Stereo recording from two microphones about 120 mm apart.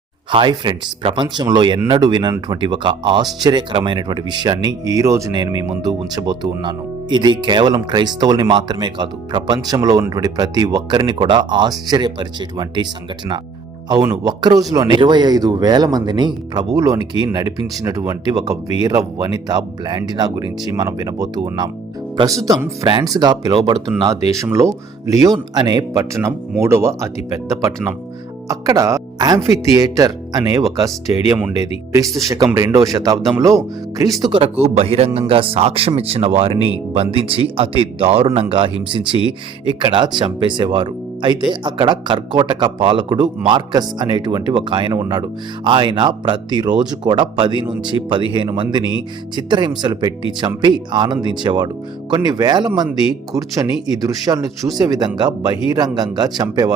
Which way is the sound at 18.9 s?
30° right (ahead or behind).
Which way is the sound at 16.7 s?
30° right (ahead or behind).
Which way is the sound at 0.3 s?
40° right (ahead or behind).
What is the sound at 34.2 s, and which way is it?
Speech, 50° right (ahead or behind).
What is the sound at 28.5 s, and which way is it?
Speech, 30° right (ahead or behind).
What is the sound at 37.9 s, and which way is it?
A man's voice, 50° right (ahead or behind).